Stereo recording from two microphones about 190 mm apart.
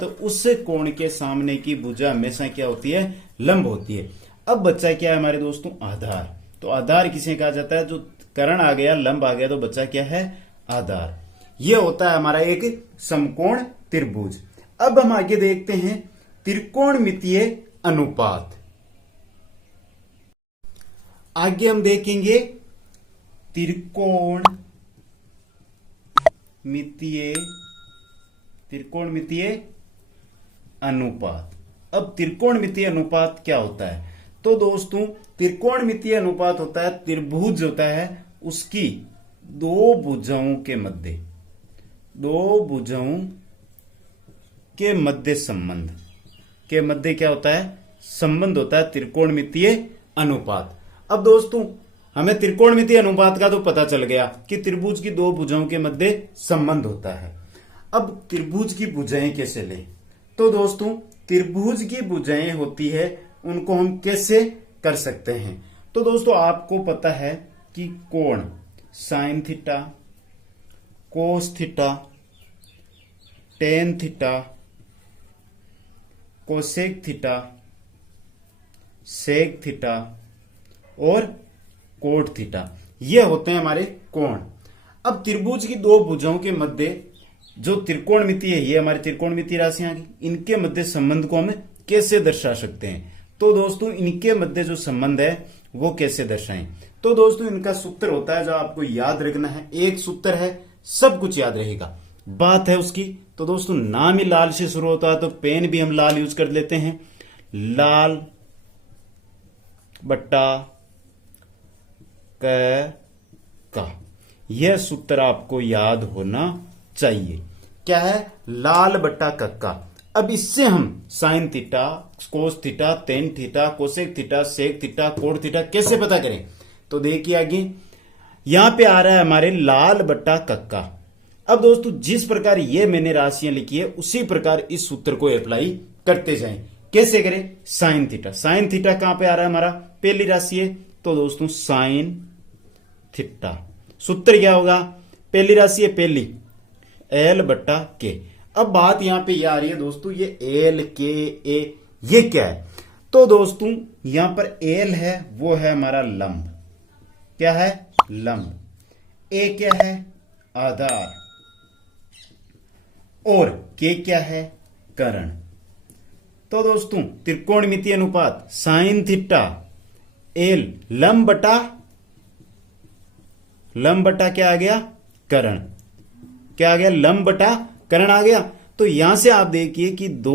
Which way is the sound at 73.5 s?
45° right (ahead or behind).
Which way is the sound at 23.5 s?
55° right (ahead or behind).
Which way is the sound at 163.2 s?
50° right (ahead or behind).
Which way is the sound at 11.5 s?
25° right (ahead or behind).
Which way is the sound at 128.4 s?
40° right (ahead or behind).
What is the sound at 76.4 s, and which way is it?
Speech, 50° right (ahead or behind).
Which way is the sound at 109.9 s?
40° right (ahead or behind).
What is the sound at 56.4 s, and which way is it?
Speech, 20° right (ahead or behind).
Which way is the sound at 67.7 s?
55° right (ahead or behind).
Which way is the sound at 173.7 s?
40° right (ahead or behind).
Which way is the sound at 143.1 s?
40° right (ahead or behind).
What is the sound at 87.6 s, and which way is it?
Speech, 50° right (ahead or behind).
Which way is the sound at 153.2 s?
30° right (ahead or behind).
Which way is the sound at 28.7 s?
55° right (ahead or behind).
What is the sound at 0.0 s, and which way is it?
Speech, 40° right (ahead or behind).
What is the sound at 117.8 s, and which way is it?
Speech, 25° right (ahead or behind).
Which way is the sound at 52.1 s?
35° right (ahead or behind).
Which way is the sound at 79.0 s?
50° right (ahead or behind).